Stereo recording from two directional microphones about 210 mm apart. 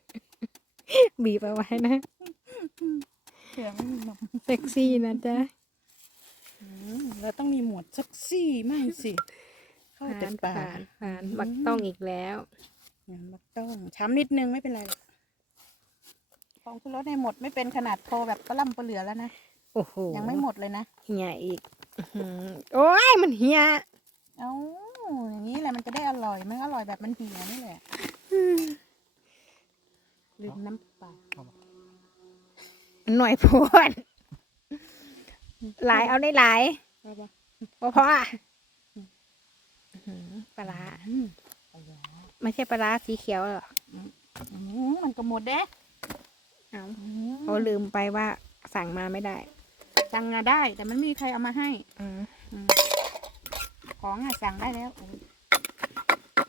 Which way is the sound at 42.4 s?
5° left (ahead or behind).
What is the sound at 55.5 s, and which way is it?
Tick-tock, 10° right (ahead or behind).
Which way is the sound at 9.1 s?
Centre (ahead or behind).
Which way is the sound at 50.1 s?
15° left (ahead or behind).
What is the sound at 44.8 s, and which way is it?
Speech, 35° left (ahead or behind).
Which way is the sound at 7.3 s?
30° left (ahead or behind).